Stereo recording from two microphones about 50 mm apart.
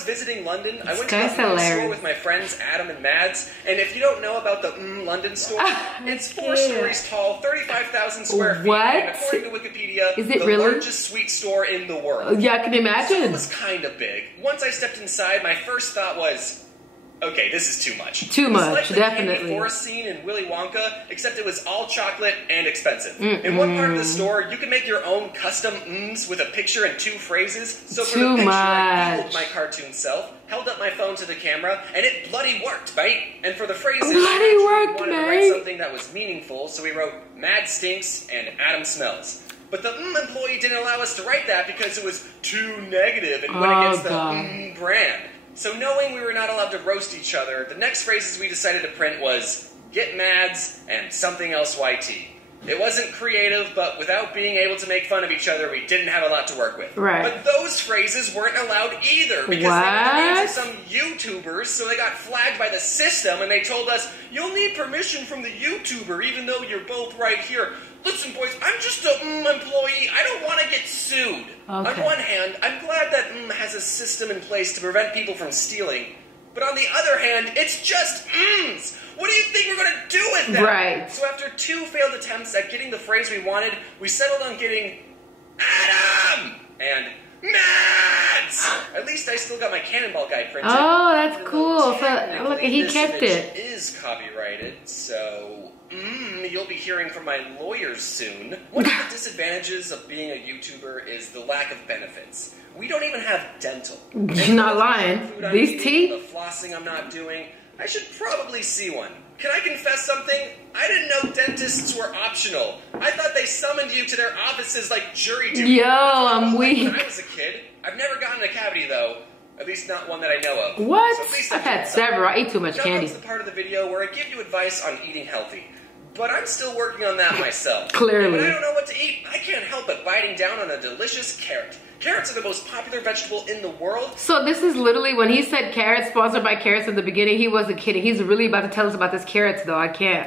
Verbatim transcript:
visiting London, this I went to the store with my friends Adam and Mads, and if you don't know about the mm, London store, it's four yeah. stories tall, thirty-five thousand square feet, what? and according to Wikipedia, is it the really? largest sweet store in the world. Yeah, I can imagine. So it was kind of big. Once I stepped inside, my first thought was, okay, this is too much. Too much, like the definitely. Candy forest scene in Willy Wonka, except it was all chocolate and expensive. Mm-mm. In one part of the store, you can make your own custom mms with a picture and two phrases. So for too the picture, much. I googled my cartoon self, held up my phone to the camera, and it bloody worked, mate. And for the phrases, bloody worked, we wanted mate. to write something that was meaningful, so we wrote Mad stinks and Adam smells. But the mm employee didn't allow us to write that because it was too negative and went oh, against the God. mm brand. So knowing we were not allowed to roast each other, the next phrases we decided to print was, get Mads and something else Y T. It wasn't creative, but without being able to make fun of each other, we didn't have a lot to work with. Right. But those phrases weren't allowed either, because what? they were the names of some YouTubers, so they got flagged by the system, and they told us, you'll need permission from the YouTuber, even though you're both right here. Listen, boys, I'm just a mm employee. I don't want to get sued. Okay. On one hand, I'm glad that mm has a system in place to prevent people from stealing. But on the other hand, it's just mms. What do you think we're going to do with that? Right. So after two failed attempts at getting the phrase we wanted, we settled on getting Adam and Mads. At least I still got my Cannonball guy printed. Oh, that's cool. So, look, he kept it. It is copyrighted, so... Mm, you'll be hearing from my lawyers soon. One of the disadvantages of being a YouTuber is the lack of benefits. We don't even have dental. You're not lying. These teeth? The flossing I'm not doing. I should probably see one. Can I confess something? I didn't know dentists were optional. I thought they summoned you to their offices like jury duty. Yo, I'm weak. When I was a kid, I've never gotten a cavity though. At least not one that I know of. What? So at least I've had several. I ate too much now candy. Now comes the part of the video where I give you advice on eating healthy. But I'm still working on that myself. Clearly. When I don't know what to eat, I can't help but biting down on a delicious carrot. Carrots are the most popular vegetable in the world. So this is literally, when he said carrots, sponsored by carrots at the beginning, he wasn't kidding. He's really about to tell us about this carrots though. I can't.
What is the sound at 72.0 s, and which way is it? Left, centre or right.
A man's voice, right.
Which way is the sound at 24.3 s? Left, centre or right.
Right.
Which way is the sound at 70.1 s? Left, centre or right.
Right.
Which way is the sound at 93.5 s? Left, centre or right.
Right.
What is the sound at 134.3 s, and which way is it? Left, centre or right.
A woman's voice, left.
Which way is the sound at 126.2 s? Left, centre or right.
Right.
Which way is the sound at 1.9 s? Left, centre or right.
Right.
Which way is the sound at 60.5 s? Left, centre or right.
Right.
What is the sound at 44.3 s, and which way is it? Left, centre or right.
A woman's voice, right.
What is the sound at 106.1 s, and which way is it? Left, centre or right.
A man's voice, right.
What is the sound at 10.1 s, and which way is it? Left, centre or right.
A woman's voice, centre.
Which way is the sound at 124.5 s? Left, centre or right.
Right.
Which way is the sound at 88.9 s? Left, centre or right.
Right.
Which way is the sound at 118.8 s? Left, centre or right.
Right.